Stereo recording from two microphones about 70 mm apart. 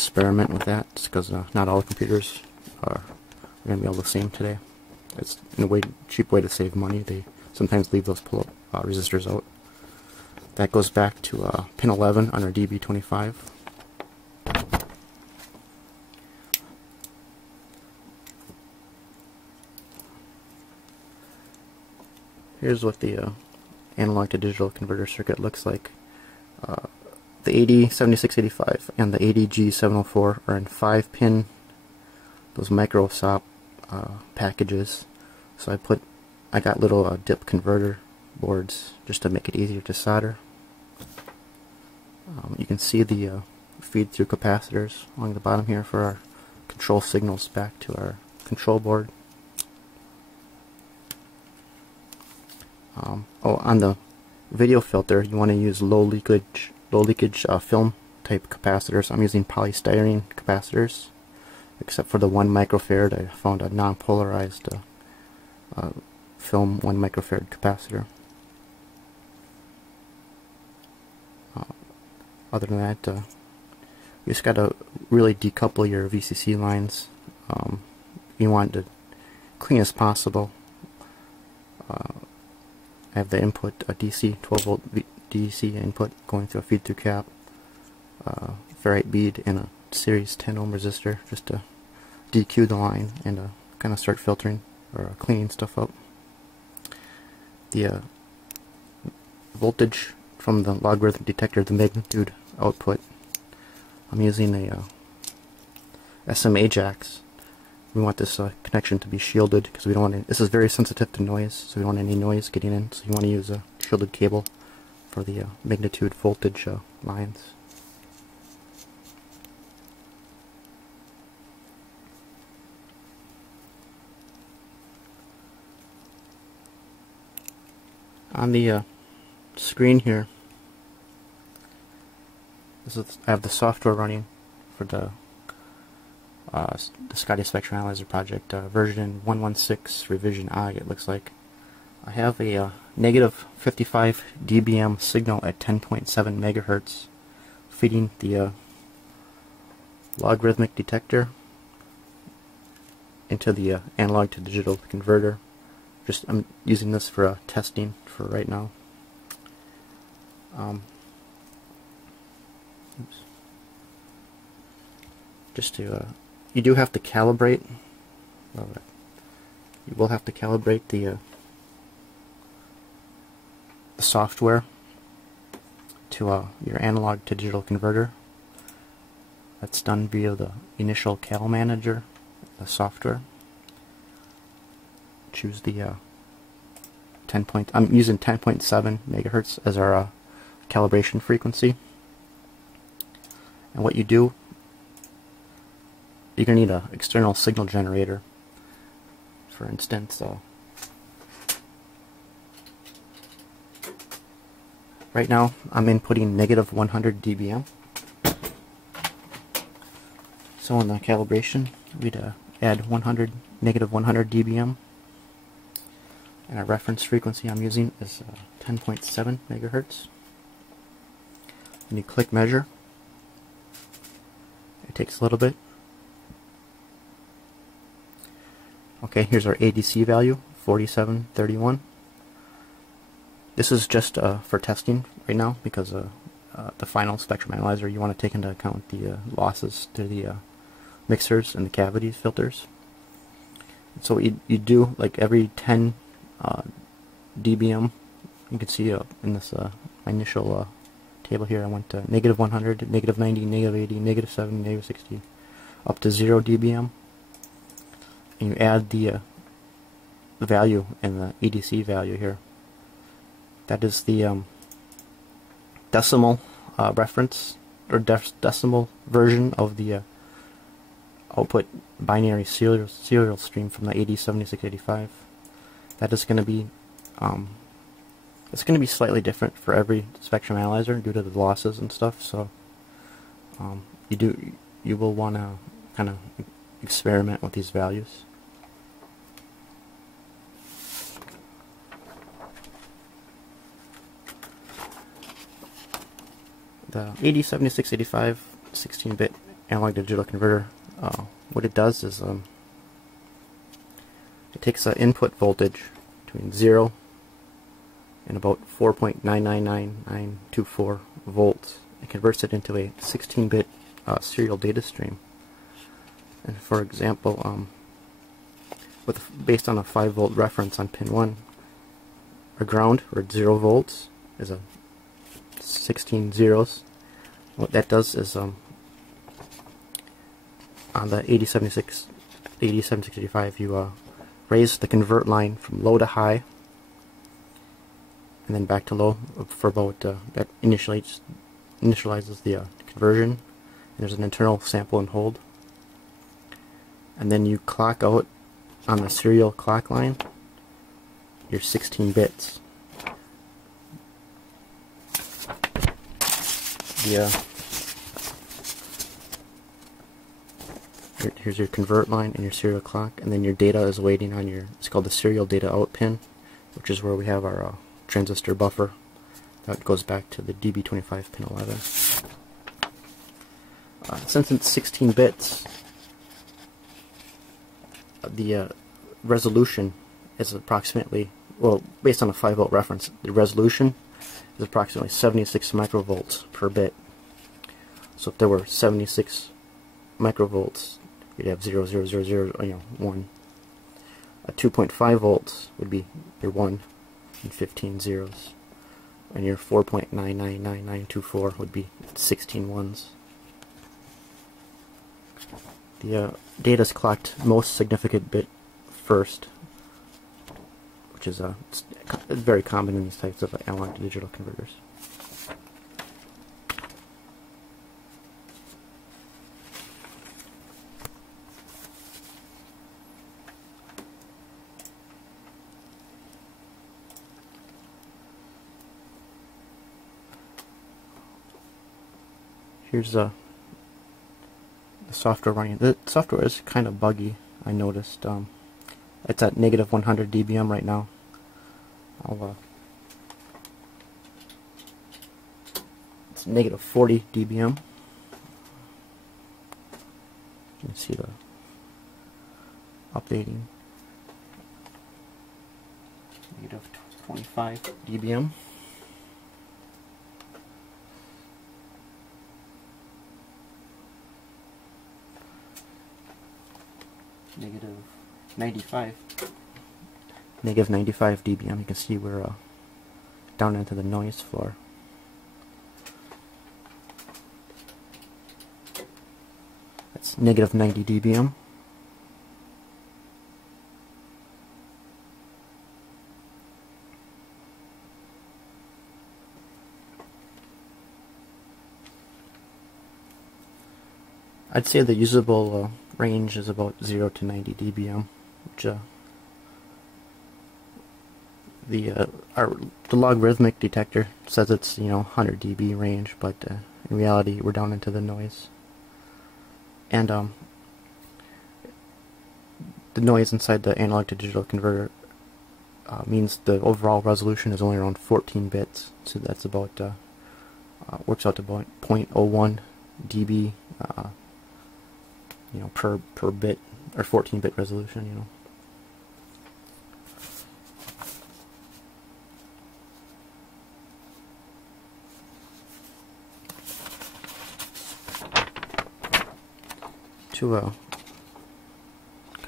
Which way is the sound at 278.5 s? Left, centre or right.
Left.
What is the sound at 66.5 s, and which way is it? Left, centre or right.
Speech, left.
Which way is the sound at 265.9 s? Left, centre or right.
Left.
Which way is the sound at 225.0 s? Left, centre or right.
Left.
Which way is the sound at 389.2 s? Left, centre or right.
Left.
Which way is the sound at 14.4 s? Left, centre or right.
Centre.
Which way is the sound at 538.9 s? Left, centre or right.
Left.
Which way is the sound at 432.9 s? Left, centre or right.
Left.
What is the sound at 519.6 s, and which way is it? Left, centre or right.
Speech, left.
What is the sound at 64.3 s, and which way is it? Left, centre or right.
Speech, left.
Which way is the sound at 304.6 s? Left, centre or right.
Left.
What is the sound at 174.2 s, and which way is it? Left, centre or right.
Speech, left.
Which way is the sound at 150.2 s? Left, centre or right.
Left.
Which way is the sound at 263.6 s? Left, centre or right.
Left.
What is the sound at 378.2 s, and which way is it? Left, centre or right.
Speech, left.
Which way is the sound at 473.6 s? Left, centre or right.
Left.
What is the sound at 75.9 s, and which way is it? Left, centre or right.
Speech, left.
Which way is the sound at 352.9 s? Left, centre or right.
Centre.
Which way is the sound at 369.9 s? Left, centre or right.
Left.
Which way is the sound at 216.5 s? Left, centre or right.
Left.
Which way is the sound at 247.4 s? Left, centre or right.
Left.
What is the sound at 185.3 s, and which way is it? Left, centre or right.
Speech, left.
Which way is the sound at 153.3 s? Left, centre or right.
Left.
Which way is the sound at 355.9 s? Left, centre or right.
Centre.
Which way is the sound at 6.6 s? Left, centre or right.
Left.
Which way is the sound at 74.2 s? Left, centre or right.
Left.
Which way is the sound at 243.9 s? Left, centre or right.
Left.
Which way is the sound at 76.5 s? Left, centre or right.
Left.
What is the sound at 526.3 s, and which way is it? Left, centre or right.
Speech, left.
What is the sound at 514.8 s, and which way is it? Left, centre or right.
Speech, left.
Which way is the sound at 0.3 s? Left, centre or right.
Left.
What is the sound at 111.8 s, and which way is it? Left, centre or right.
Speech, left.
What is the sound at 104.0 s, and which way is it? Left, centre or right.
Speech, left.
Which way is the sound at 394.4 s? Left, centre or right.
Left.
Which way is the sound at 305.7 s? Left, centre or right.
Left.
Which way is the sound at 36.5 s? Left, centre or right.
Left.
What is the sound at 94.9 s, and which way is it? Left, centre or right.
Speech, left.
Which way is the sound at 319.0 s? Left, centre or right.
Left.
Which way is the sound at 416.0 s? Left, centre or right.
Centre.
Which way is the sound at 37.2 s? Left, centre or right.
Left.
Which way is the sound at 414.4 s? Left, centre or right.
Left.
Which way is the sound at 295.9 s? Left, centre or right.
Centre.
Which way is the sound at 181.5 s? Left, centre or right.
Left.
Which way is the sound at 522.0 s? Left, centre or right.
Left.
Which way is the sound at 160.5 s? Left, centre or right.
Left.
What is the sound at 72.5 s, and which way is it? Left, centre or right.
Speech, left.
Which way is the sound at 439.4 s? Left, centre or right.
Left.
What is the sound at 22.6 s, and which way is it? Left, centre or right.
Speech, left.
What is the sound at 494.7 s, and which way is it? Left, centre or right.
Speech, left.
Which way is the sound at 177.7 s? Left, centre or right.
Left.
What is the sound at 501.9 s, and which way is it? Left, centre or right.
Speech, left.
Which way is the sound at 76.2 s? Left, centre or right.
Left.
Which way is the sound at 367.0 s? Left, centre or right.
Left.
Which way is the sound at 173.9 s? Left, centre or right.
Left.